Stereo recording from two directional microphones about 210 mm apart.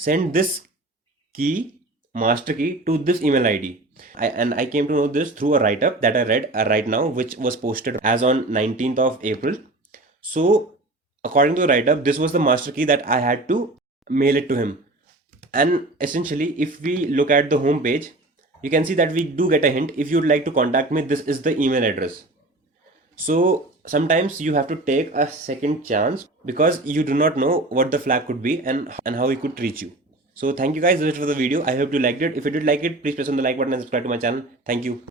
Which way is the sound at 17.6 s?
40° right (ahead or behind).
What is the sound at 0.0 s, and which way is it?
Speech, 40° right (ahead or behind).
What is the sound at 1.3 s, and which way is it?
Speech, 40° right (ahead or behind).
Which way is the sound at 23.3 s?
40° right (ahead or behind).